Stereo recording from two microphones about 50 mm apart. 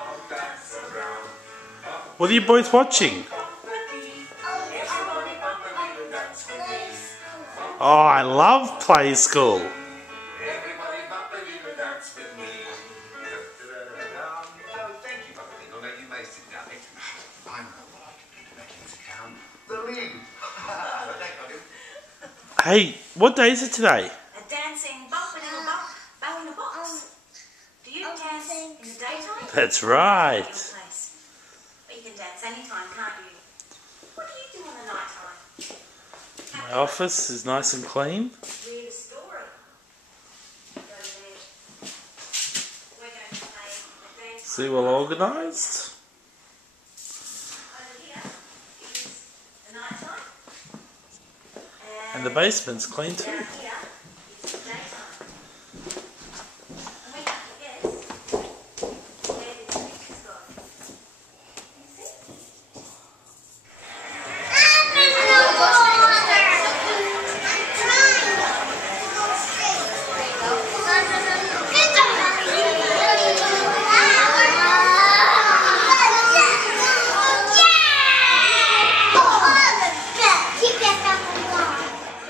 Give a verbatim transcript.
What are you boys watching? Oh, I love Play School. Hey, what day is it today? A dancing bop, a little bop, bop in a box. Do you dance in the daytime? That's right. But you can dance anytime, can't you? What do you do on the night time? My office is nice and clean. Read a story. Go to bed. We're going to play a dance. See, well organised. And the basement's clean too. Down here is the daytime. And we have to guess where this picture's gone. Can you see? I'm in the water!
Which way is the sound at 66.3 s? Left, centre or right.
Centre.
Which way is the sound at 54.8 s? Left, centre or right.
Centre.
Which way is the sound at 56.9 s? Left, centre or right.
Right.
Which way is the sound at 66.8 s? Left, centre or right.
Centre.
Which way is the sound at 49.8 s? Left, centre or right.
Right.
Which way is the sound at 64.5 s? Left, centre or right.
Centre.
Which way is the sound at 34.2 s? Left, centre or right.
Right.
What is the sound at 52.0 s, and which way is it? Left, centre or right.
Bleat, right.